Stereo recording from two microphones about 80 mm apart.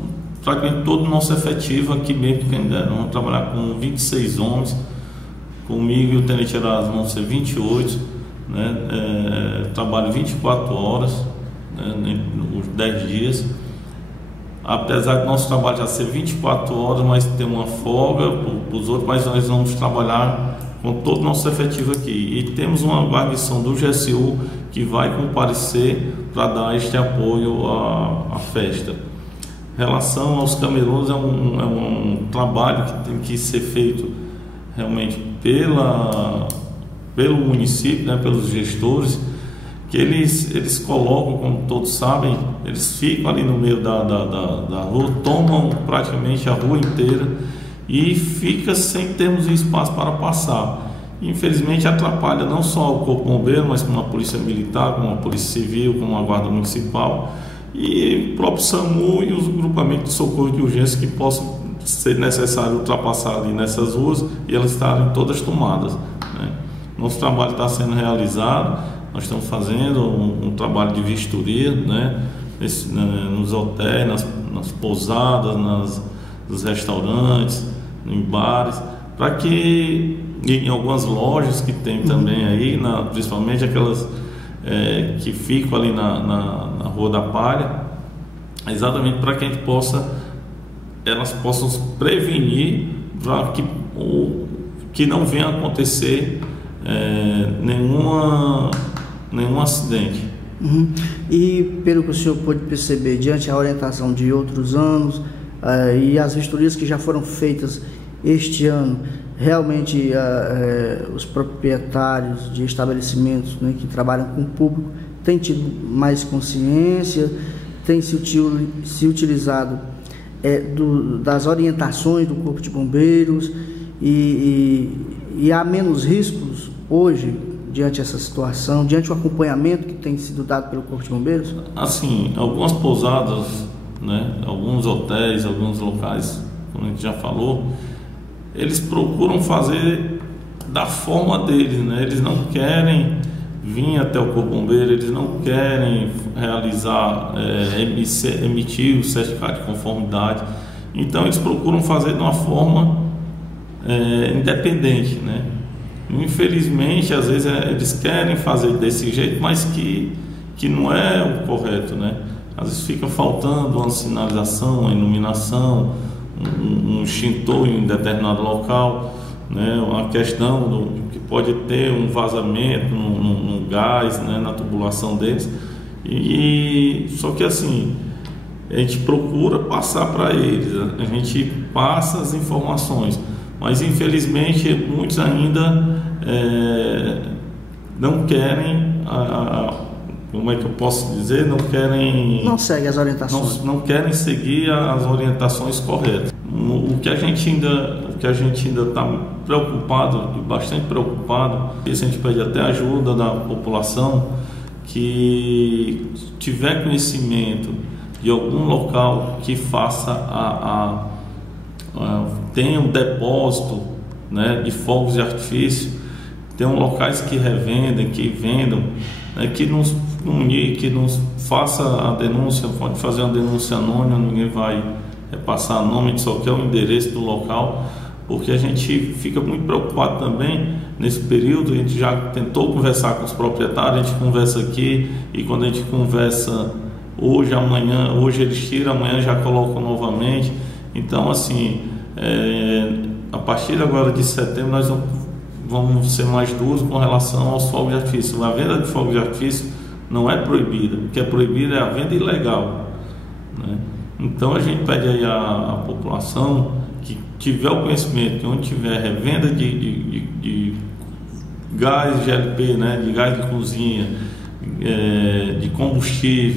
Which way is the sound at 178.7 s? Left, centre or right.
Centre.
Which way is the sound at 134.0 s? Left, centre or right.
Centre.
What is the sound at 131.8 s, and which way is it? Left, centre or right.
A man's voice, centre.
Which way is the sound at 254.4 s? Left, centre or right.
Centre.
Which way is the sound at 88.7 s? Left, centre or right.
Centre.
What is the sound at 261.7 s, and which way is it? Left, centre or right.
A man's voice, centre.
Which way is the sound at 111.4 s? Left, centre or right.
Left.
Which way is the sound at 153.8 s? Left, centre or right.
Centre.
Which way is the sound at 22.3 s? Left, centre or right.
Centre.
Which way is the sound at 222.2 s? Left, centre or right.
Centre.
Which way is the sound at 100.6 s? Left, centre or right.
Left.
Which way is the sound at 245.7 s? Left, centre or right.
Centre.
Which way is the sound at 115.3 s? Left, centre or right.
Left.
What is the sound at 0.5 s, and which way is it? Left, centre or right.
A man's voice, centre.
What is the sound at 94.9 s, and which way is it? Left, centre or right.
Mantra, centre.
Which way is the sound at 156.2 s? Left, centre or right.
Centre.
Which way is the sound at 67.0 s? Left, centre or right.
Centre.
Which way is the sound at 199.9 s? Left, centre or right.
Centre.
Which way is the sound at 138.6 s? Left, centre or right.
Centre.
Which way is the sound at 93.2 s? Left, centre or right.
Centre.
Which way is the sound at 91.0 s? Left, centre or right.
Centre.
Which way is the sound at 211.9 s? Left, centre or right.
Centre.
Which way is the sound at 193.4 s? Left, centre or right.
Centre.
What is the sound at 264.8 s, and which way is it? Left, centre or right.
Mantra, centre.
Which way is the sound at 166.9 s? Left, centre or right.
Centre.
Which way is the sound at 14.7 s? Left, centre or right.
Centre.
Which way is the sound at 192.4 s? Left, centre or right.
Left.